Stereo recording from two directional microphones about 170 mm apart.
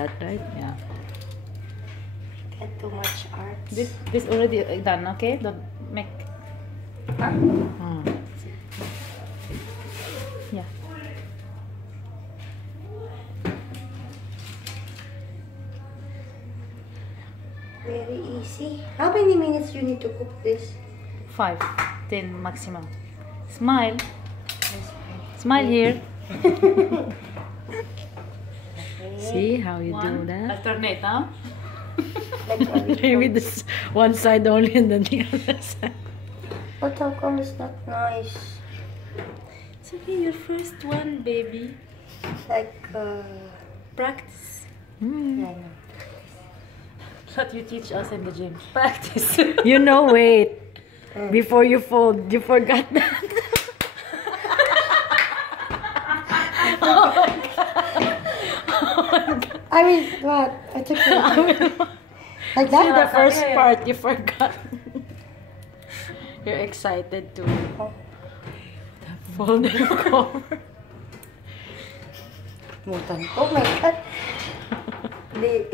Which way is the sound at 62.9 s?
25° left (ahead or behind).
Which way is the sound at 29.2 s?
25° left (ahead or behind).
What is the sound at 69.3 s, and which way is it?
A woman's voice, 25° left (ahead or behind).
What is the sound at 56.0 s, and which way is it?
Chuckle, 30° left (ahead or behind).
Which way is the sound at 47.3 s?
30° left (ahead or behind).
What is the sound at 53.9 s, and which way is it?
Laughter, 40° left (ahead or behind).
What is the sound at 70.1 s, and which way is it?
A woman's voice, 30° left (ahead or behind).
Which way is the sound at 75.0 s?
20° left (ahead or behind).